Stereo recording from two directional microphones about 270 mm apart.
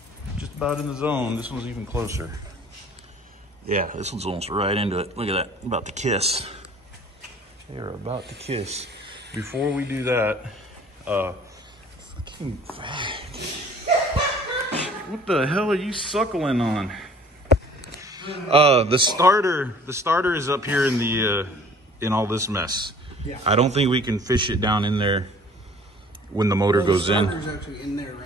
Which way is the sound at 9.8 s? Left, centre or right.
Centre.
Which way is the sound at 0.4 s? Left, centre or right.
Centre.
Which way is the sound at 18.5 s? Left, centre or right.
Right.